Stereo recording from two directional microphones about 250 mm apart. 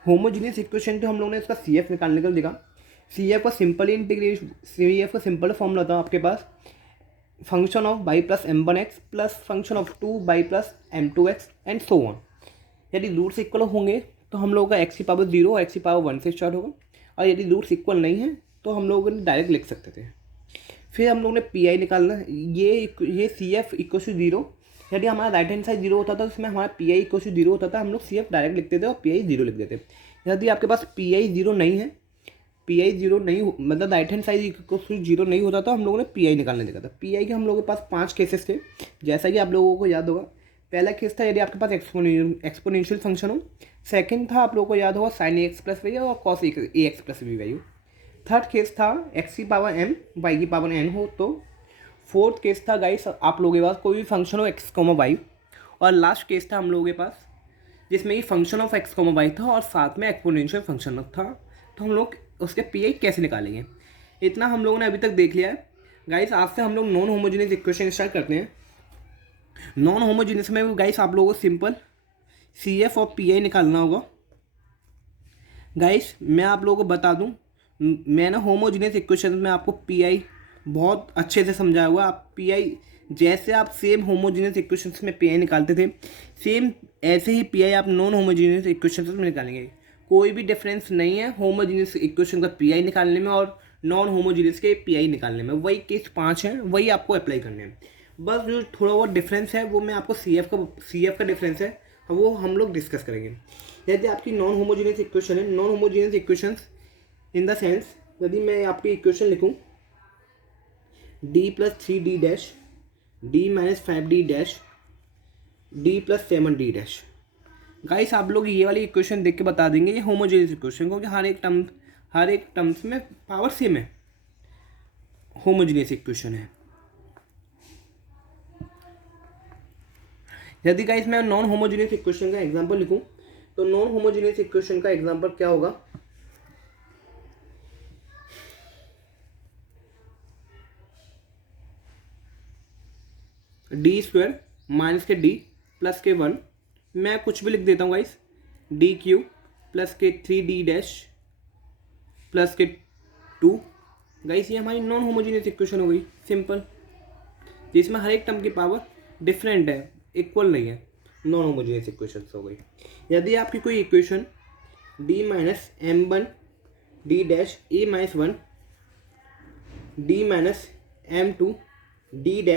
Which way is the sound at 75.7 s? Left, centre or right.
Right.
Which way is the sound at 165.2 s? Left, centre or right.
Right.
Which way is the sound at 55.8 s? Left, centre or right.
Right.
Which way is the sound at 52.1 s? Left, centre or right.
Right.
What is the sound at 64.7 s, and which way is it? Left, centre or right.
Speech, right.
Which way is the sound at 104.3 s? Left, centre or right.
Right.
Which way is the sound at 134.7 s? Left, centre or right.
Right.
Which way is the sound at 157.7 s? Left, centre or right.
Right.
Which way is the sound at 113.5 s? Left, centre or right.
Right.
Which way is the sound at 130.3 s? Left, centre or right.
Right.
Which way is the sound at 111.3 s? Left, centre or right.
Right.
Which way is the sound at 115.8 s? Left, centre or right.
Right.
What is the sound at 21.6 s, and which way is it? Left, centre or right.
Speech, right.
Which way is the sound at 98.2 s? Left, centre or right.
Right.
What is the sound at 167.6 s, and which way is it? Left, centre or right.
Speech, right.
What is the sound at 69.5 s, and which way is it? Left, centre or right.
Speech, right.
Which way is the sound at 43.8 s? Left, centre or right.
Right.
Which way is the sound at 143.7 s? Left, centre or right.
Right.